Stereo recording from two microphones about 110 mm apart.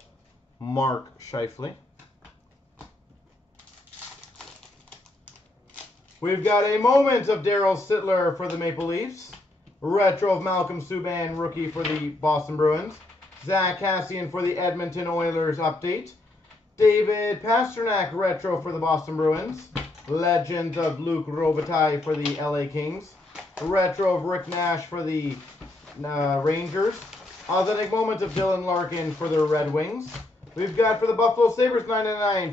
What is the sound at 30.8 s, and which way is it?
Speech, 25° left (ahead or behind).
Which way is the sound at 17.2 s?
25° left (ahead or behind).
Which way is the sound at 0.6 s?
35° left (ahead or behind).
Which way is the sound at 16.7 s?
30° left (ahead or behind).